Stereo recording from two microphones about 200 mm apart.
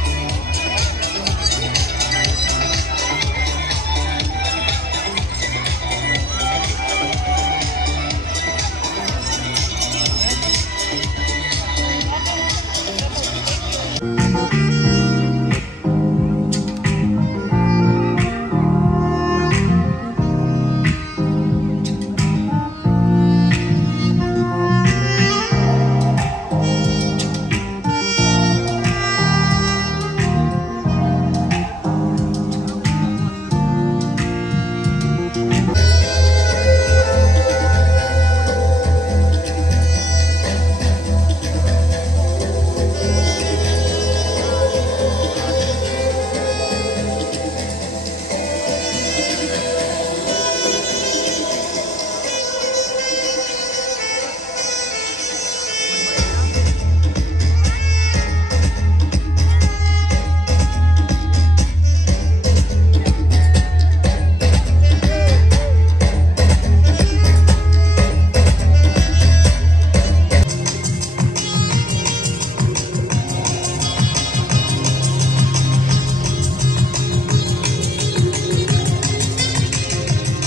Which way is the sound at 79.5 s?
35° right (ahead or behind).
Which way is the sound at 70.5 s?
40° right (ahead or behind).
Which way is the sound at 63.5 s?
20° left (ahead or behind).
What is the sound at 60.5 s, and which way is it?
Music, 35° left (ahead or behind).